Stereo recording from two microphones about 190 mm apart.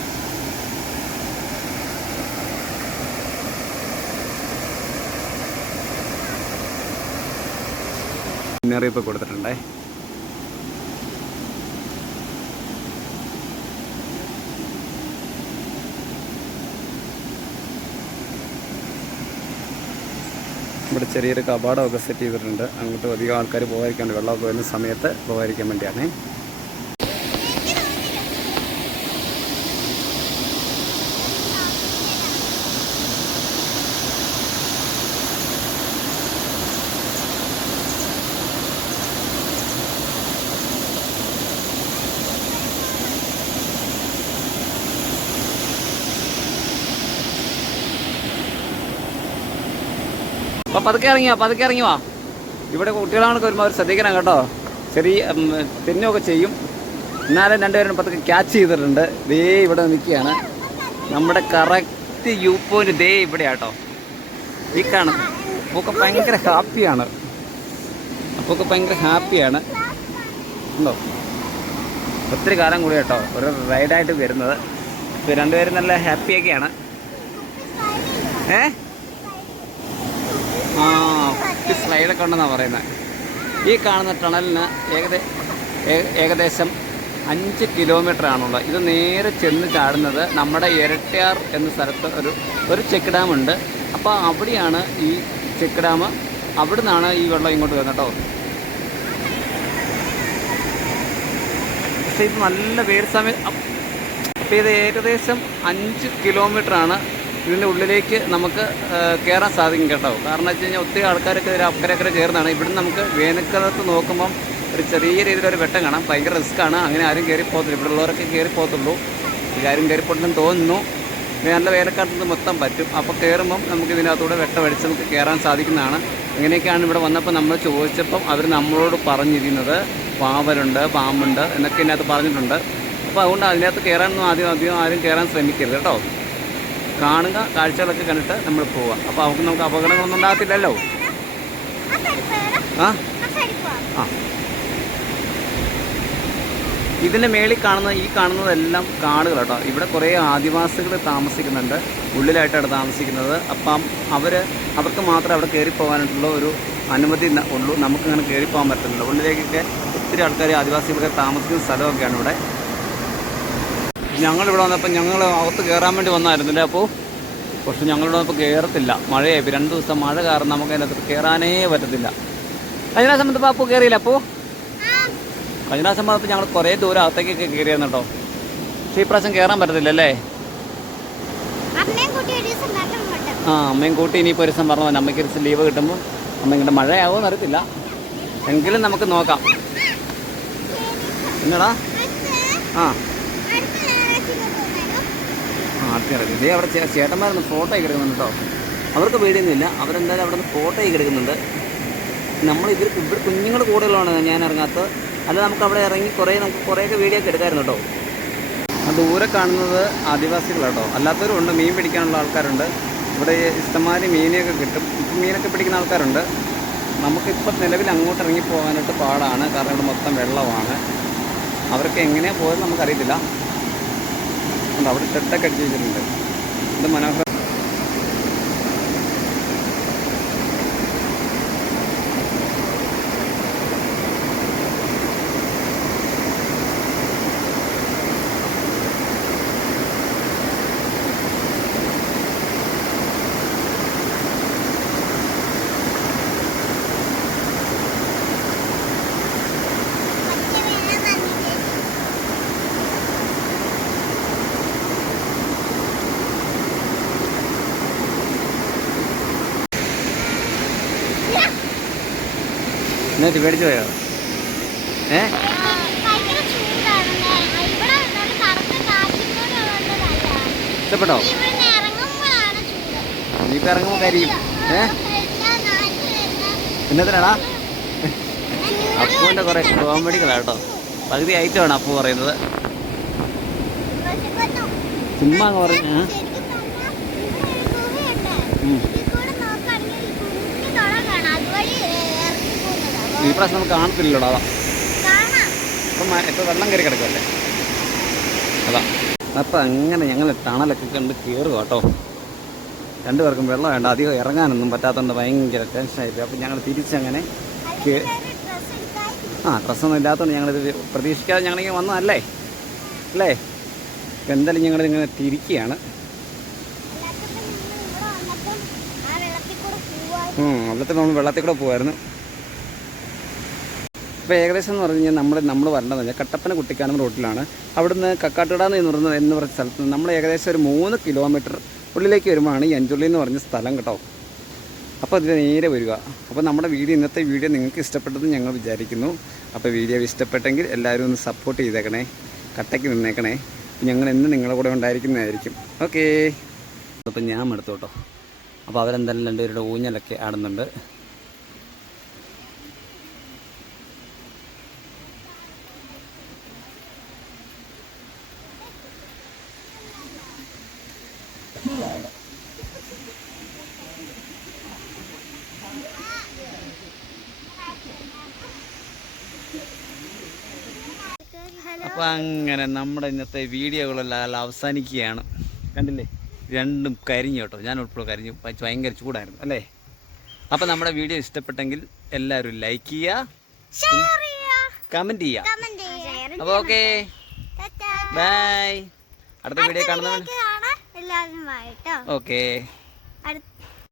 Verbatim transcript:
മുന്നറിയിപ്പ് കൊടുത്തിട്ടുണ്ടേ. ഇവിടെ ചെറിയൊരു കവാടമൊക്കെ സെറ്റ് ചെയ്തിട്ടുണ്ട്. അങ്ങോട്ട് അധികം ആൾക്കാർ പോകാതിരിക്കാണ്ട്, വെള്ളമൊക്കെ വരുന്ന സമയത്ത് പോകാതിരിക്കാൻ വേണ്ടിയാണ്. അപ്പോൾ പതുക്കെ ഇറങ്ങിയാ പതുക്കെ ഇറങ്ങി വാ. ഇവിടെ കുട്ടികളാണൊക്കെ വരുമ്പോൾ അവർ ശ്രദ്ധിക്കണം കേട്ടോ. ചെറിയ തെന്നൊക്കെ ചെയ്യും. എന്നാലും രണ്ടുപേരും പതുക്കെ ക്യാച്ച് ചെയ്തിട്ടുണ്ട്. ദേ ഇവിടെ നിൽക്കുകയാണ്. നമ്മുടെ കറക്റ്റ് വ്യൂ പോയിന്റ് ദേ ഇവിടെയാണ് കേട്ടോ. ഈ കാണും അപ്പൊക്കെ ഭയങ്കര ഹാപ്പിയാണ്. അപ്പൊക്കെ ഭയങ്കര ഹാപ്പിയാണ് ഉണ്ടോ. ഒത്തിരി കാലം കൂടി കേട്ടോ ഒരു റൈഡായിട്ട് വരുന്നത്. ഇപ്പോൾ രണ്ടുപേരും നല്ല ഹാപ്പിയൊക്കെയാണ്. ഏ ആ സ്ലൈഡൊക്കെ ഉണ്ടെന്നാണ് പറയുന്നത്. ഈ കാണുന്ന ടണലിന് ഏകദേശം ഏകദേശം അഞ്ച് കിലോമീറ്റർ ആണുള്ളത്. ഇത് നേരെ ചെന്ന് ചാടുന്നത് നമ്മുടെ ഇരട്ടിയാർ എന്ന സ്ഥലത്ത് ഒരു ഒരു ചെക്ക് ഡാമുണ്ട്. അപ്പോൾ അവിടെയാണ് ഈ ചെക്ക് ഡാം. അവിടെ നിന്നാണ് ഈ വെള്ളം ഇങ്ങോട്ട് വരുന്നത് കേട്ടോ. പക്ഷേ ഇത് നല്ല വേര് സമയം. അപ്പോൾ ഇത് ഏകദേശം അഞ്ച് കിലോമീറ്ററാണ്. ഇതിൻ്റെ ഉള്ളിലേക്ക് നമുക്ക് കയറാൻ സാധിക്കും കേട്ടോ. കാരണം വെച്ച് കഴിഞ്ഞാൽ ഒത്തിരി ആൾക്കാരൊക്കെ ഒരു അക്കരക്കര ചേർന്നാണ്. ഇവിടുന്ന് നമുക്ക് വേനൽക്കാലത്ത് നോക്കുമ്പം ഒരു ചെറിയ രീതിയിലൊരു വെട്ടം കാണാം. ഭയങ്കര റിസ്ക്കാണ്. അങ്ങനെ ആരും കയറി പോകത്തില്ല. ഇവിടെ ഉള്ളവരൊക്കെ കയറി പോകത്തുള്ളൂ. ആരും കയറി പോകണമെന്ന് തോന്നുന്നു. നല്ല വേനൽക്കാലത്ത് മൊത്തം പറ്റും. അപ്പോൾ കയറുമ്പം നമുക്ക് ഇതിനകത്തൂടെ വെട്ടം അടിച്ച് നമുക്ക് കയറാൻ സാധിക്കുന്നതാണ്. അങ്ങനെയൊക്കെയാണ് ഇവിടെ വന്നപ്പോൾ നമ്മൾ ചോദിച്ചപ്പം അവർ നമ്മളോട് പറഞ്ഞിരുന്നത് പാവലുണ്ട്, പാമ്പുണ്ട് എന്നൊക്കെ ഇതിനകത്ത് പറഞ്ഞിട്ടുണ്ട്. അപ്പോൾ അതുകൊണ്ട് അതിനകത്ത് കയറാനൊന്നും ആദ്യം അധികം ആരും കയറാൻ ശ്രമിക്കരുത് കേട്ടോ. കാണുക, കാഴ്ചകളൊക്കെ കണ്ടിട്ട് നമ്മൾ പോവുക. അപ്പോൾ അവർക്ക് നമുക്ക് അപകടങ്ങളൊന്നും ഉണ്ടാകത്തില്ലല്ലോ. ആ ആ ഇതിൻ്റെ മേളിൽ കാണുന്ന ഈ കാണുന്നതെല്ലാം കാടുകൾ കേട്ടോ. ഇവിടെ കുറേ ആദിവാസികൾ താമസിക്കുന്നുണ്ട്, ഉള്ളിലായിട്ടാണ് താമസിക്കുന്നത്. അപ്പം അവർ അവർക്ക് മാത്രമേ അവിടെ കയറി പോകാനായിട്ടുള്ള ഒരു അനുമതി ഉള്ളൂ. നമുക്കങ്ങനെ കയറി പോകാൻ പറ്റുന്നില്ല. ഉള്ളിലേക്കൊക്കെ ഒത്തിരി ആൾക്കാർ ആദിവാസികളൊക്കെ താമസിക്കുന്ന സ്ഥലമൊക്കെയാണ് ഇവിടെ. ഞങ്ങളിവിടെ വന്നപ്പോൾ ഞങ്ങൾ അകത്ത് കയറാൻ വേണ്ടി വന്നായിരുന്നില്ലേ. അപ്പോൾ പക്ഷെ ഞങ്ങളിവിടെ വന്നപ്പോൾ കയറത്തില്ല. മഴയായി രണ്ട് ദിവസം മഴ കാരണം നമുക്ക് അതിനകത്ത് കയറാനേ പറ്റത്തില്ല. കഴിഞ്ഞ പ്രാവശ്യം വന്നപ്പോൾ അപ്പോൾ കയറിയില്ല. അപ്പോൾ കഴിഞ്ഞ പ്രാവശ്യം വന്നപ്പോൾ ഞങ്ങൾ കുറേ ദൂരം അകത്തേക്കൊക്കെ കയറിയായിരുന്നു കേട്ടോ. പക്ഷേ ഈ പ്രാവശ്യം കയറാൻ പറ്റത്തില്ല അല്ലേ. ആ അമ്മയും കൂട്ടി ഇനിയിപ്പോൾ ഒരു ദിവസം പറഞ്ഞു തന്നെ. അമ്മയ്ക്ക് ഒരു ദിവസം ലീവ് കിട്ടുമ്പോൾ അമ്മ ഇങ്ങോട്ട് മഴയാവുമെന്ന് അറിയത്തില്ല. എങ്കിലും നമുക്ക് നോക്കാം. എന്നടാ ആ ആർത്തി ഇറങ്ങി. ഇതേ അവിടെ ചേട്ടന്മാരൊന്ന് ഫോട്ടോ ആയി കിടക്കുന്നുണ്ട് കേട്ടോ. അവർക്ക് പേടിയൊന്നുമില്ല. അവരെന്തായാലും അവിടെ നിന്ന് ഫോട്ടോ ആയി കിടക്കുന്നുണ്ട്. നമ്മൾ ഇവർ ഇവർ കുഞ്ഞുങ്ങൾ കൂടുതലാണ് ഞാൻ ഇറങ്ങാത്തത്. അല്ല നമുക്ക് അവിടെ ഇറങ്ങി കുറേ നമുക്ക് കുറേയൊക്കെ വീഡിയോ ഒക്കെ എടുക്കാമായിരുന്നു കേട്ടോ. ദൂരെ കാണുന്നത് ആദിവാസികളാട്ടോ, അല്ലാത്തവരും ഉണ്ട്, മീൻ പിടിക്കാനുള്ള ആൾക്കാരുണ്ട്. ഇവിടെ ഇഷ്ടംമാതിരി മീനെയൊക്കെ കിട്ടും. ഇപ്പം മീനൊക്കെ പിടിക്കുന്ന ആൾക്കാരുണ്ട്. നമുക്കിപ്പോൾ നിലവിൽ അങ്ങോട്ട് ഇറങ്ങി പോകാനായിട്ട് പാടാണ്, കാരണം ഇവിടെ മൊത്തം വെള്ളമാണ്. അവർക്ക് എങ്ങനെയാണ് പോയത് നമുക്കറിയത്തില്ല. ഉണ്ട് അവിടെ ഷെഡൊക്കെ അടിച്ച് വെച്ചിട്ടുണ്ട്. ഇത് മനോഹരം. എന്നിട്ട് മേടിച്ചു പോയോ? ഏ ഇഷ്ടപ്പെട്ടോ? നീയിപ്പോൾ ഇറങ്ങുമ്പോൾ കരിയും. ഏ എന്നതിനാടാ അപ്പുവിൻ്റെ കുറേ കോമഡികളാട്ടോ. പകുതി ഐറ്റമാണ് അപ്പു പറയുന്നത്. ചുമ്മാ പറഞ്ഞു. ഈ പ്രാവശ്യം നമുക്ക് കാണത്തില്ലല്ലോടാ. അതാ ഇപ്പം ഇപ്പോൾ വെള്ളം കയറി കിടക്കുമല്ലേ, അതാ. അപ്പം അങ്ങനെ ഞങ്ങൾ ടണലൊക്കെ കണ്ട് കയറുക കേട്ടോ. രണ്ടുപേർക്കും വെള്ളം വേണ്ട, അധികം ഇറങ്ങാനൊന്നും പറ്റാത്തതുകൊണ്ട് ഭയങ്കര ടെൻഷനായിപ്പോയി. അപ്പം ഞങ്ങൾ തിരിച്ചങ്ങനെ ആ ഡ്രസ്സൊന്നും ഇല്ലാത്തതുകൊണ്ട് ഞങ്ങളിത് പ്രതീക്ഷിക്കാതെ ഞങ്ങളിങ്ങനെ വന്നതല്ലേ അല്ലേ. ഇപ്പം എന്തായാലും ഞങ്ങളിങ്ങനെ തിരിക്കുകയാണ്. വെള്ളത്തിൽ നമ്മൾ വെള്ളത്തിൽ കൂടെ പോകുമായിരുന്നു. ഇപ്പോൾ ഏകദേശം എന്ന് പറഞ്ഞു കഴിഞ്ഞാൽ നമ്മൾ നമ്മൾ വരേണ്ടതെന്ന് പറഞ്ഞാൽ കട്ടപ്പന കുട്ടിക്കാനം റോട്ടിലാണ്. അവിടുന്ന് കക്കാട്ടുകട എന്ന് പറയുന്നത് എന്ന് പറഞ്ഞ സ്ഥലത്ത് നിന്ന് നമ്മൾ ഏകദേശം ഒരു മൂന്ന് കിലോമീറ്റർ ഉള്ളിലേക്ക് വരുമ്പോഴാണ് ഈ അഞ്ചുള്ളി എന്ന് പറഞ്ഞ സ്ഥലം കേട്ടോ. അപ്പോൾ അതിൽ നേരെ വരിക. അപ്പോൾ നമ്മുടെ വീഡിയോ ഇന്നത്തെ വീഡിയോ നിങ്ങൾക്ക് ഇഷ്ടപ്പെട്ടെന്ന് ഞങ്ങൾ വിചാരിക്കുന്നു. അപ്പോൾ വീഡിയോ ഇഷ്ടപ്പെട്ടെങ്കിൽ എല്ലാവരും ഒന്ന് സപ്പോർട്ട് ചെയ്തേക്കണേ, കട്ടയ്ക്ക് നിന്നേക്കണേ. ഞങ്ങൾ എന്ന് നിങ്ങളുടെ കൂടെ ഉണ്ടായിരിക്കുന്നതായിരിക്കും. ഓക്കേ. അപ്പോൾ ഞാൻ എടുത്തു കേട്ടോ. അപ്പോൾ അവരെന്തായാലും രണ്ടുപേരുടെ ഊഞ്ഞലൊക്കെ ആടുന്നുണ്ട്. അപ്പോൾ അങ്ങനെ നമ്മുടെ ഇന്നത്തെ വീഡിയോകളെല്ലാം അവസാനിക്കുകയാണ്. കണ്ടില്ലേ, രണ്ടും കരിഞ്ഞു കേട്ടോ. ഞാൻ ഉൾപ്പെടെ കരിഞ്ഞു, ഭയങ്കര ചൂടായിരുന്നു അല്ലേ. അപ്പോൾ നമ്മുടെ വീഡിയോ ഇഷ്ടപ്പെട്ടെങ്കിൽ എല്ലാവരും ലൈക്ക് ചെയ്യുക, കമൻറ്റ് ചെയ്യുക. അപ്പോൾ ഓക്കെ, ബൈ. അടുത്ത വീഡിയോ കാണുന്നവൻ ഓക്കെ.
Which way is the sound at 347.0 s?
15° right (ahead or behind).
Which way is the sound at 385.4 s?
10° right (ahead or behind).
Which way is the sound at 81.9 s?
30° right (ahead or behind).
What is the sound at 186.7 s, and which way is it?
Speech, 15° left (ahead or behind).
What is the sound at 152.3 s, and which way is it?
Speech, 5° left (ahead or behind).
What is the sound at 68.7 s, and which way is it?
Speech, 25° right (ahead or behind).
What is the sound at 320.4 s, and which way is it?
Speech, centre (ahead or behind).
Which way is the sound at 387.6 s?
25° right (ahead or behind).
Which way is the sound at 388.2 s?
10° left (ahead or behind).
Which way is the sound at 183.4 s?
5° right (ahead or behind).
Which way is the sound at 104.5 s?
10° right (ahead or behind).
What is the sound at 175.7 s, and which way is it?
Speech, 10° left (ahead or behind).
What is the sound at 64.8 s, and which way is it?
Speech, 10° right (ahead or behind).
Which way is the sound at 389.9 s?
20° right (ahead or behind).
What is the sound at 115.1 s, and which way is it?
Speech, 5° right (ahead or behind).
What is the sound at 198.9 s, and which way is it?
Speech, 25° right (ahead or behind).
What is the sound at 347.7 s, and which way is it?
Speech, 15° right (ahead or behind).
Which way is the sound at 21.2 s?
5° right (ahead or behind).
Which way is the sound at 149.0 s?
10° left (ahead or behind).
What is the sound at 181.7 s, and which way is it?
Speech, 5° right (ahead or behind).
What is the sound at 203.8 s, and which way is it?
Speech, 20° right (ahead or behind).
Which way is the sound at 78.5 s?
15° right (ahead or behind).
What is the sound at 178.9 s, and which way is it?
Speech, 5° right (ahead or behind).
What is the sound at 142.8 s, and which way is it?
Speech, centre (ahead or behind).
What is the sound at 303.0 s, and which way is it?
Speech, 15° right (ahead or behind).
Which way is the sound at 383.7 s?
25° right (ahead or behind).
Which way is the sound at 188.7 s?
5° left (ahead or behind).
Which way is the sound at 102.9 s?
10° right (ahead or behind).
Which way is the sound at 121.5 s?
5° right (ahead or behind).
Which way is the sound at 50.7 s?
5° right (ahead or behind).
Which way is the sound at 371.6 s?
20° right (ahead or behind).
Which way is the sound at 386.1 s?
25° right (ahead or behind).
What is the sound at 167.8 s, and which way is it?
Speech, 5° right (ahead or behind).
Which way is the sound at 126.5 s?
5° right (ahead or behind).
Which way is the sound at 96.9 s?
20° right (ahead or behind).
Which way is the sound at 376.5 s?
10° left (ahead or behind).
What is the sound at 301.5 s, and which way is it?
Speech, 30° right (ahead or behind).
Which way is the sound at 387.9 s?
10° right (ahead or behind).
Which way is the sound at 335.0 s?
Centre (ahead or behind).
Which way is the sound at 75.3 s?
5° right (ahead or behind).